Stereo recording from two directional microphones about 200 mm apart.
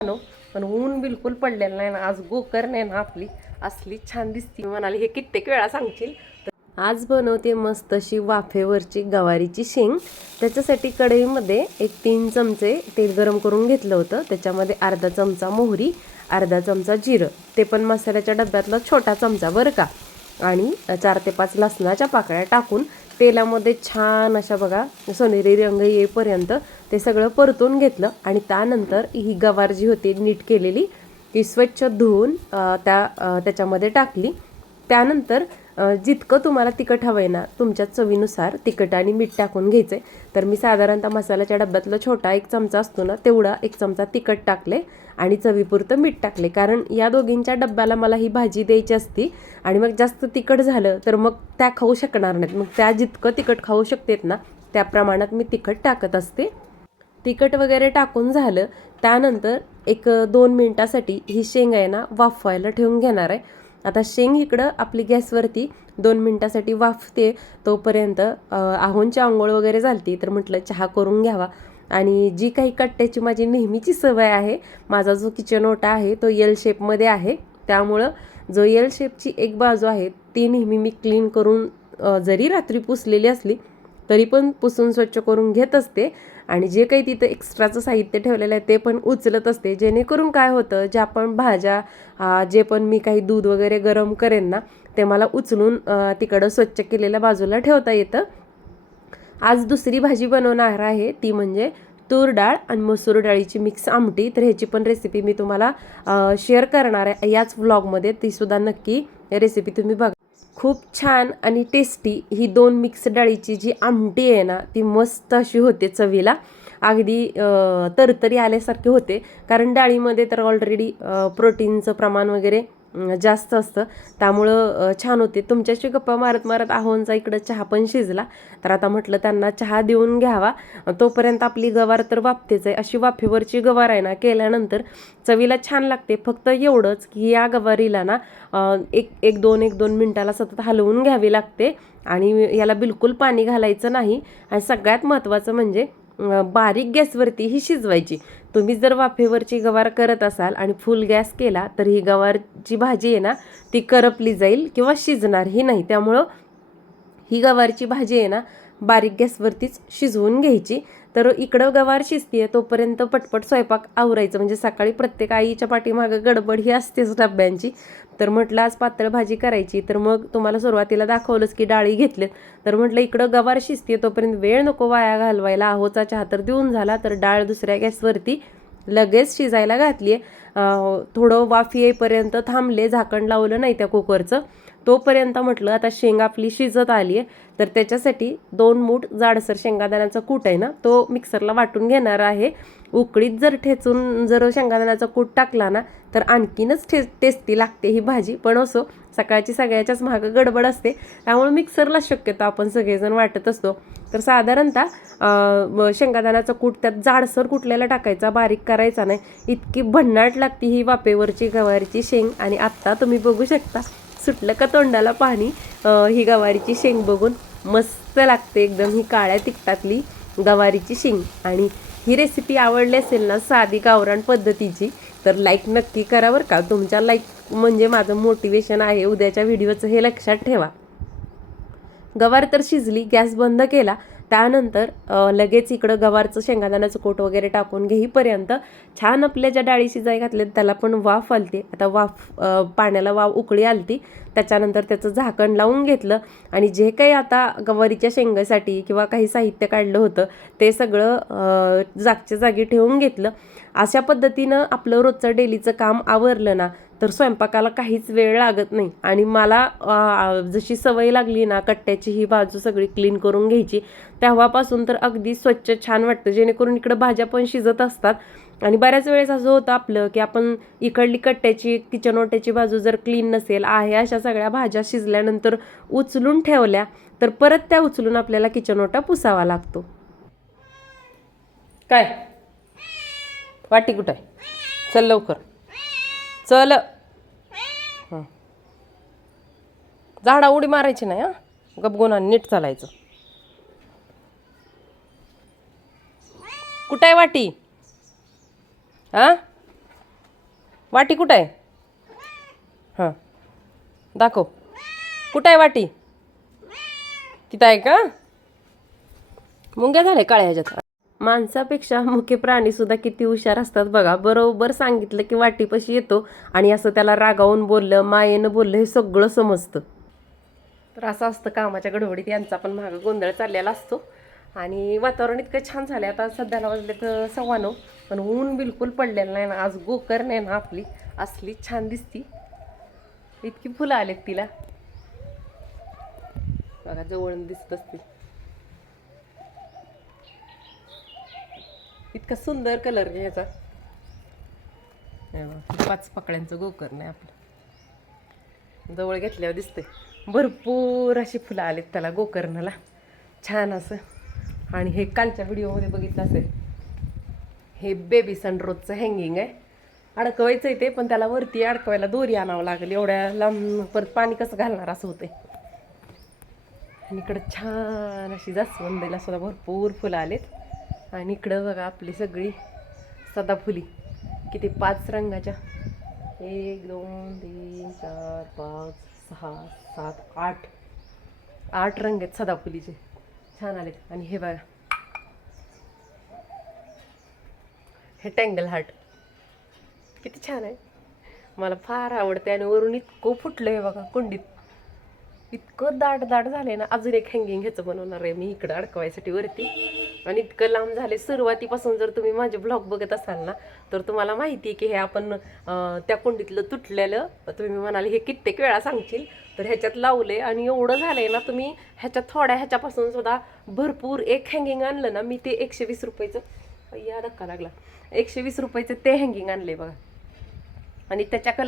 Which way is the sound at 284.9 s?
5° left (ahead or behind).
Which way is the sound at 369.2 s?
10° right (ahead or behind).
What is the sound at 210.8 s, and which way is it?
A woman's voice, 10° left (ahead or behind).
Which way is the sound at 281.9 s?
10° left (ahead or behind).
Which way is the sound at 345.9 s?
30° left (ahead or behind).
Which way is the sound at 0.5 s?
15° right (ahead or behind).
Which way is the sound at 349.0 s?
10° left (ahead or behind).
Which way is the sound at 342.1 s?
35° left (ahead or behind).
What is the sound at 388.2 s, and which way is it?
Speech, centre (ahead or behind).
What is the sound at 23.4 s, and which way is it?
Speech, 15° left (ahead or behind).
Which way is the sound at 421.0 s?
5° left (ahead or behind).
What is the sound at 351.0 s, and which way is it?
A woman's voice, centre (ahead or behind).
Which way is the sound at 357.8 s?
5° left (ahead or behind).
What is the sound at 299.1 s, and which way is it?
A woman's voice, 5° left (ahead or behind).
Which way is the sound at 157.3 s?
15° left (ahead or behind).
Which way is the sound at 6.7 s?
15° left (ahead or behind).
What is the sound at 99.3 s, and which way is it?
A woman's voice, 15° left (ahead or behind).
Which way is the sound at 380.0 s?
10° left (ahead or behind).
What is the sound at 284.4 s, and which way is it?
Cat, 10° right (ahead or behind).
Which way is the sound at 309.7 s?
20° right (ahead or behind).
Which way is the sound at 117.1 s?
10° left (ahead or behind).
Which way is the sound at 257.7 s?
10° left (ahead or behind).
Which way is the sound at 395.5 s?
10° left (ahead or behind).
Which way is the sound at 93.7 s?
15° left (ahead or behind).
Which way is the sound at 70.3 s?
15° left (ahead or behind).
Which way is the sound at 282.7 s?
10° right (ahead or behind).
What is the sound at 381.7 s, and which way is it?
A woman's voice, 10° left (ahead or behind).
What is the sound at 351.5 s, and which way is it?
A woman's voice, 5° right (ahead or behind).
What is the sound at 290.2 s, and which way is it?
A woman's voice, 5° left (ahead or behind).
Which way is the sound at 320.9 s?
Centre (ahead or behind).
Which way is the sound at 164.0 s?
10° left (ahead or behind).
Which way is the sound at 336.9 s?
25° left (ahead or behind).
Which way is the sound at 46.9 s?
15° left (ahead or behind).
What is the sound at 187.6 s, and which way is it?
A woman's voice, 15° left (ahead or behind).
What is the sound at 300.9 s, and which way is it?
Speech, 5° left (ahead or behind).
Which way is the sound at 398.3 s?
5° left (ahead or behind).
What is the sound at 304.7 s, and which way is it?
Cat, centre (ahead or behind).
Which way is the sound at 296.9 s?
5° left (ahead or behind).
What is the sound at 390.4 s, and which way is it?
Speech, 5° left (ahead or behind).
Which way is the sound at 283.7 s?
10° left (ahead or behind).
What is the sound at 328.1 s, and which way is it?
Speech, 15° right (ahead or behind).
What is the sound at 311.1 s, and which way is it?
A woman's voice, 10° left (ahead or behind).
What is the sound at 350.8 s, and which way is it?
Speech, 15° right (ahead or behind).